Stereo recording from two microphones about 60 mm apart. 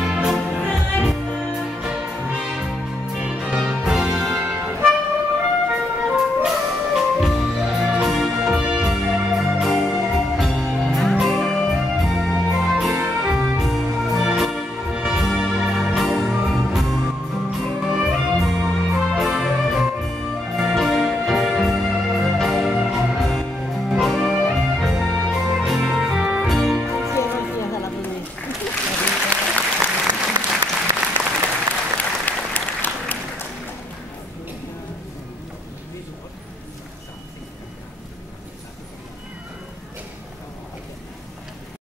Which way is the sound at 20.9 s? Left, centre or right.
Centre.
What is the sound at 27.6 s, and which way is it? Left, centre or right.
Music, left.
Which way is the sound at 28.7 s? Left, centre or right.
Left.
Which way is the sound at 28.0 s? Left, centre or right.
Left.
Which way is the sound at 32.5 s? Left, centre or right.
Left.